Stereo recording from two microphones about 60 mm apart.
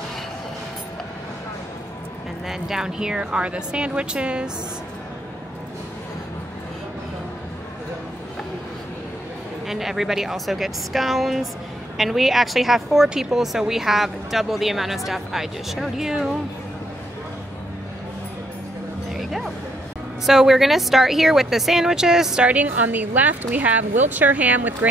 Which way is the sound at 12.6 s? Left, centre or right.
Centre.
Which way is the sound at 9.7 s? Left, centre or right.
Centre.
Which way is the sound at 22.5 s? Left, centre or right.
Right.